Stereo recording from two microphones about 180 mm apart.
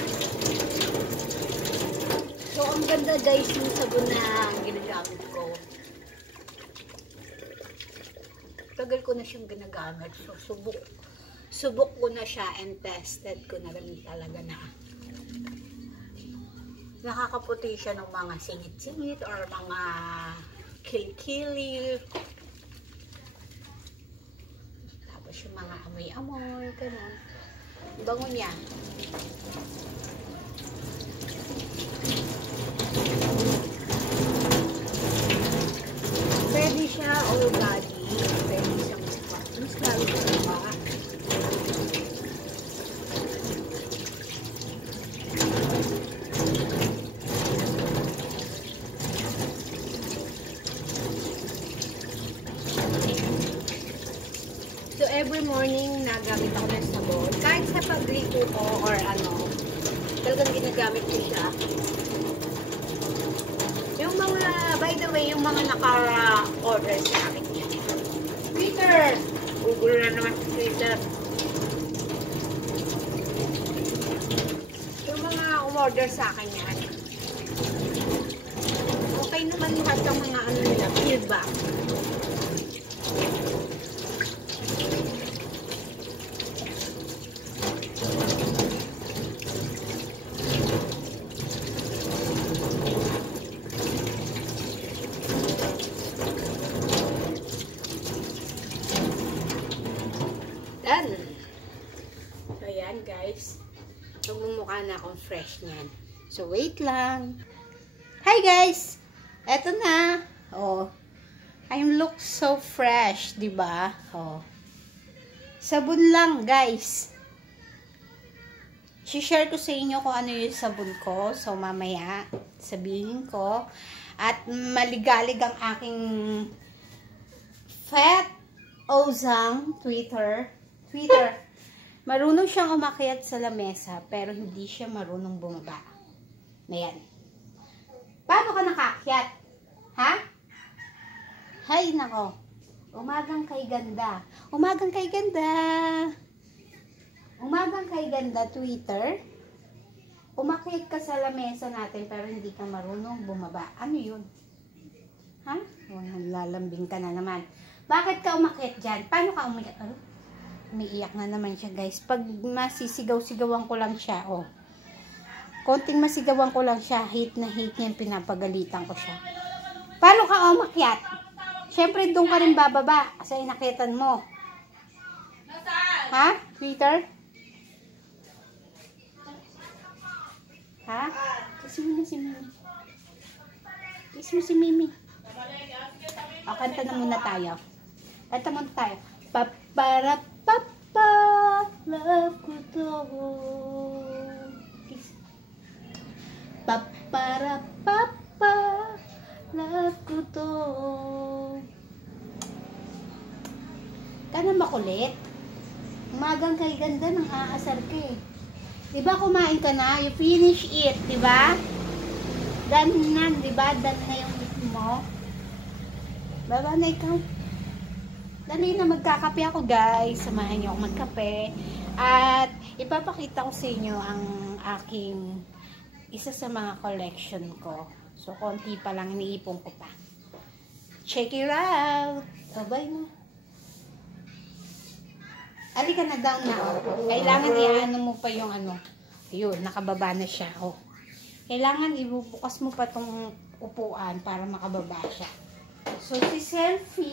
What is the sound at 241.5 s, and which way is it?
A woman's voice, 30° left (ahead or behind).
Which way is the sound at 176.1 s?
15° left (ahead or behind).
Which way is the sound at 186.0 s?
5° left (ahead or behind).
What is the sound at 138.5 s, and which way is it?
A woman's voice, 10° left (ahead or behind).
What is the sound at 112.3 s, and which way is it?
A woman's voice, centre (ahead or behind).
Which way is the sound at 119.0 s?
Centre (ahead or behind).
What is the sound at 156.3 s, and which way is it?
A woman's voice, 15° left (ahead or behind).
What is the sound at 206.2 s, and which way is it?
A woman's voice, 20° left (ahead or behind).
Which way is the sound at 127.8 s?
20° left (ahead or behind).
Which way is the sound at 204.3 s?
25° left (ahead or behind).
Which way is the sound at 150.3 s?
15° left (ahead or behind).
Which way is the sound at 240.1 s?
25° right (ahead or behind).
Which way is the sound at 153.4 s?
10° left (ahead or behind).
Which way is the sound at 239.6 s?
Centre (ahead or behind).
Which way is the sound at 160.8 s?
20° left (ahead or behind).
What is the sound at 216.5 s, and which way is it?
A woman's voice, 20° left (ahead or behind).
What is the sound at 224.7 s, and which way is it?
Speech, 10° right (ahead or behind).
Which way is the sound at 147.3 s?
10° left (ahead or behind).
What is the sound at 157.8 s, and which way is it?
A woman's voice, 10° left (ahead or behind).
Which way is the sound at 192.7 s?
5° right (ahead or behind).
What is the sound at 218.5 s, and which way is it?
A woman's voice, 20° left (ahead or behind).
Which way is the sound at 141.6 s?
20° left (ahead or behind).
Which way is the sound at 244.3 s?
35° left (ahead or behind).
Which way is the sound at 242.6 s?
10° left (ahead or behind).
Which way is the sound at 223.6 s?
15° right (ahead or behind).